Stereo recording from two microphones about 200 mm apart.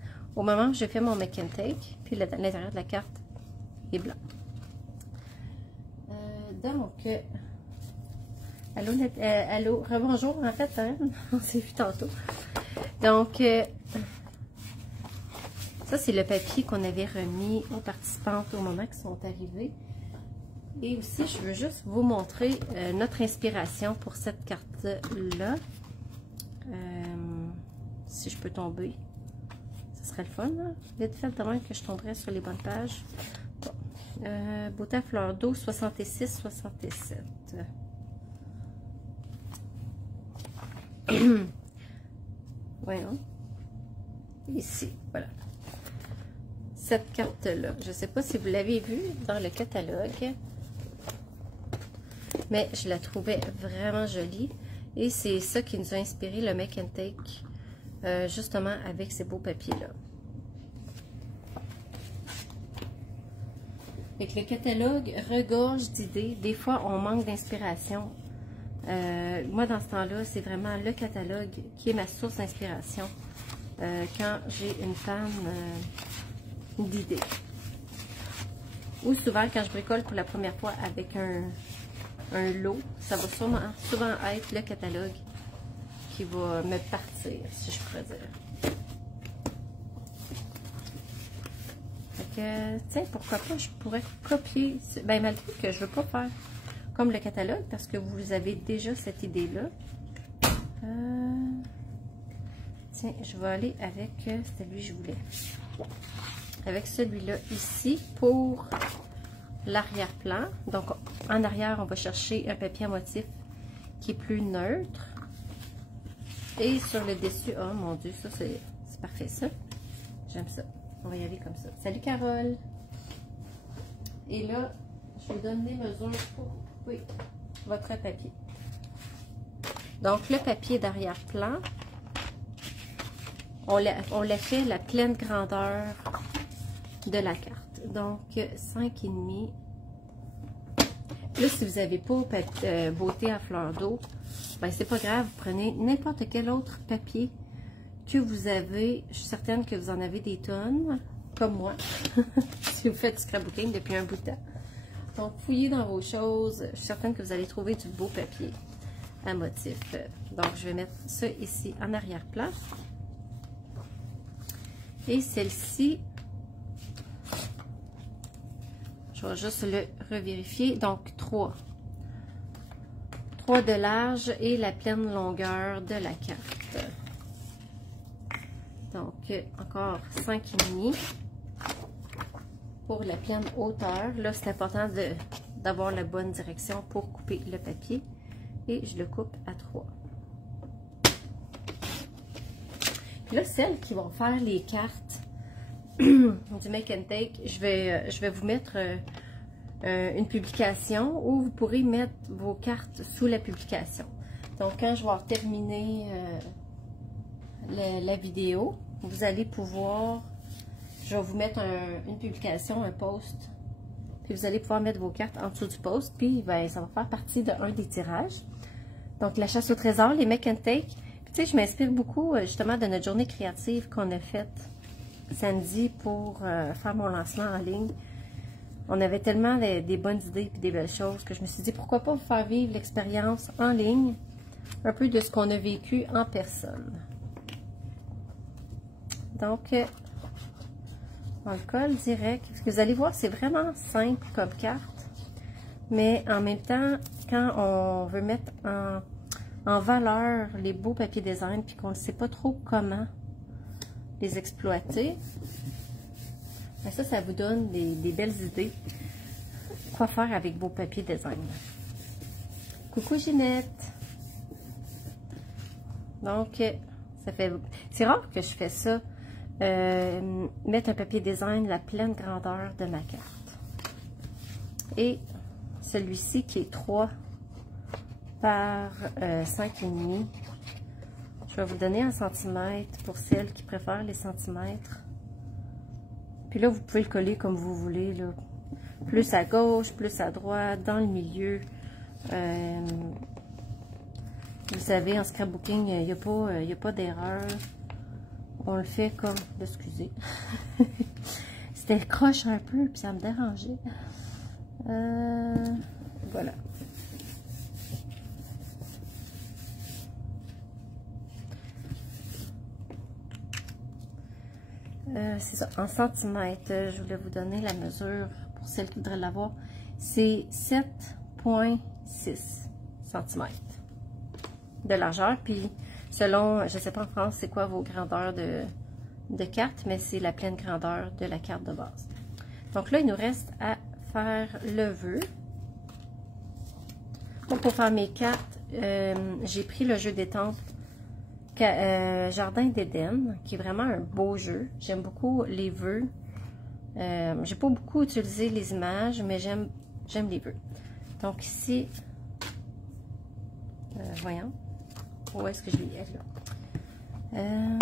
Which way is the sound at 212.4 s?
30° left (ahead or behind).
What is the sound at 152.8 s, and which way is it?
A woman's voice, 20° left (ahead or behind).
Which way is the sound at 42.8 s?
10° left (ahead or behind).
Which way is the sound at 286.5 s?
15° left (ahead or behind).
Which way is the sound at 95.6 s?
10° left (ahead or behind).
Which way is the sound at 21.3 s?
15° left (ahead or behind).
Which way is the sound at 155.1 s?
25° left (ahead or behind).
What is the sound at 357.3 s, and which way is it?
A woman's voice, 10° left (ahead or behind).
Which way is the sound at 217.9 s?
10° left (ahead or behind).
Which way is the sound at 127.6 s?
10° left (ahead or behind).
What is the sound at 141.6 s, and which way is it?
Speech, 15° left (ahead or behind).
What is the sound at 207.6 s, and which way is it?
A woman's voice, 25° left (ahead or behind).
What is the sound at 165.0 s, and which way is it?
Speech, centre (ahead or behind).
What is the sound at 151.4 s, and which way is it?
Speech, 20° left (ahead or behind).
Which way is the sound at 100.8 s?
Centre (ahead or behind).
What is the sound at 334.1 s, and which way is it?
A woman's voice, 5° left (ahead or behind).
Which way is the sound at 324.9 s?
10° left (ahead or behind).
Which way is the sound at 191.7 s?
Centre (ahead or behind).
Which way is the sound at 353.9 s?
Centre (ahead or behind).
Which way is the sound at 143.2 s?
5° left (ahead or behind).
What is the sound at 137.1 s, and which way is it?
A woman's voice, 5° left (ahead or behind).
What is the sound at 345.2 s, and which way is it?
A woman's voice, 5° left (ahead or behind).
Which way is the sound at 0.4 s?
Centre (ahead or behind).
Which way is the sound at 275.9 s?
10° left (ahead or behind).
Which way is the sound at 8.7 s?
10° left (ahead or behind).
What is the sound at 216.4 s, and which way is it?
A woman's voice, 15° left (ahead or behind).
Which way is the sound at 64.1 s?
30° left (ahead or behind).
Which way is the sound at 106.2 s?
5° left (ahead or behind).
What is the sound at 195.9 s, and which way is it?
A woman's voice, 10° left (ahead or behind).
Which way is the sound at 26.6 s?
Centre (ahead or behind).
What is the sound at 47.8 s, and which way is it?
A woman's voice, centre (ahead or behind).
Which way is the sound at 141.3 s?
Centre (ahead or behind).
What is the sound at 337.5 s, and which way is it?
A woman's voice, 5° right (ahead or behind).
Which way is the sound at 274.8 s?
5° left (ahead or behind).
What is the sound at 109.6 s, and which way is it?
A woman's voice, 5° left (ahead or behind).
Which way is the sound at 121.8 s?
10° left (ahead or behind).